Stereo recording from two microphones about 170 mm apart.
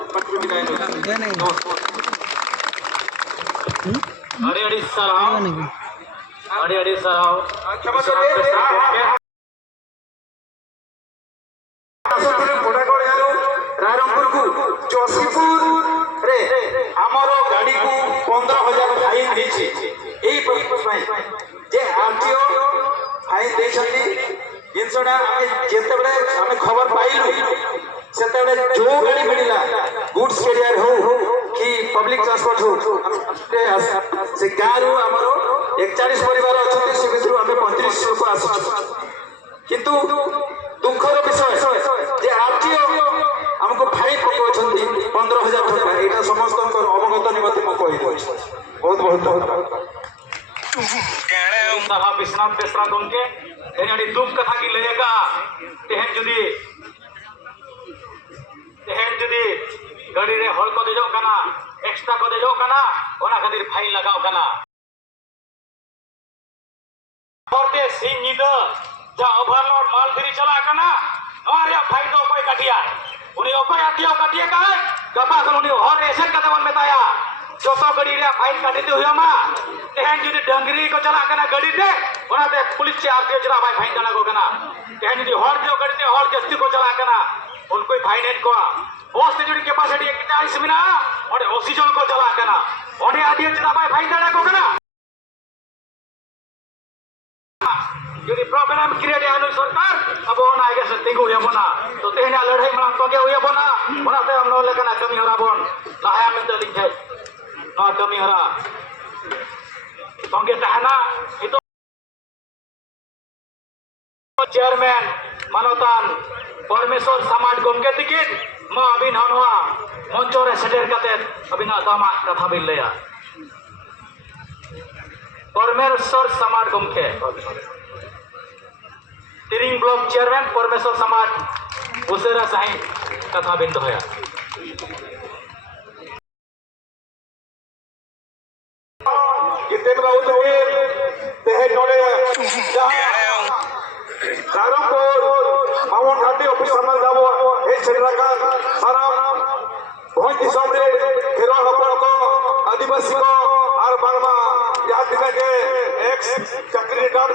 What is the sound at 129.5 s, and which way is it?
A man's voice, 15° right (ahead or behind).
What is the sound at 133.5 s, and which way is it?
A man's voice, 25° right (ahead or behind).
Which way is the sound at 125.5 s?
15° right (ahead or behind).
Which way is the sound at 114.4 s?
10° right (ahead or behind).